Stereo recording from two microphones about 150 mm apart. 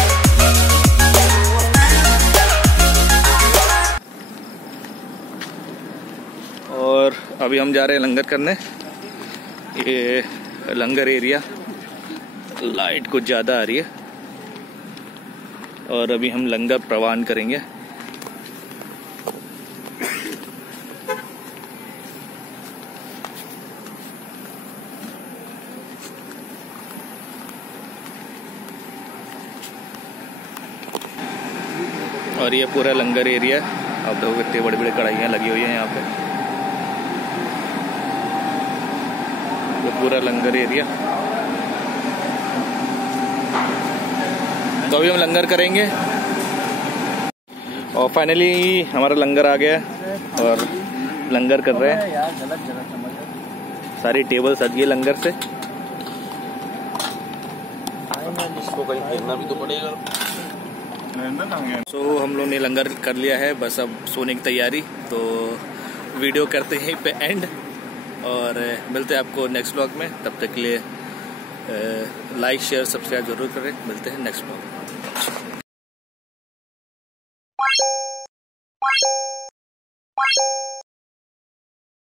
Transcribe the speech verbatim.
और अभी हम जा रहे हैं लंगर करने। ये लंगर एरिया, लाइट कुछ ज़्यादा आ रही है और अभी हम लंगर प्रवान करेंगे। और ये पूरा लंगर एरिया है। आप देखो कितने बड़ी बड़ी कढ़ाइयाँ लगी हुई हैं यहाँ पे। ये पूरा लंगर एरिया। तो अभी हम लंगर करेंगे और फाइनली हमारा लंगर आ गया और लंगर कर रहे हैं। सारी टेबल सज गई लंगर से। इसको कहीं फेरना भी तो पड़ेगा। सो so, हम लोग ने लंगर कर लिया है, बस अब सोने की तैयारी। तो वीडियो करते हैं पे एंड और मिलते हैं आपको नेक्स्ट ब्लॉग में। तब तक के लिए लाइक शेयर सब्सक्राइब जरूर करें। मिलते हैं नेक्स्ट ब्लॉग में।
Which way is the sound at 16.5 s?
40° right (ahead or behind).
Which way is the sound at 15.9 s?
50° right (ahead or behind).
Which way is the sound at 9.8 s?
30° right (ahead or behind).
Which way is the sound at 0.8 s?
Centre (ahead or behind).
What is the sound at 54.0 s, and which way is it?
Speech, 20° right (ahead or behind).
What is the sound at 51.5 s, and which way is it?
Speech, 10° right (ahead or behind).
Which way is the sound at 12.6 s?
30° right (ahead or behind).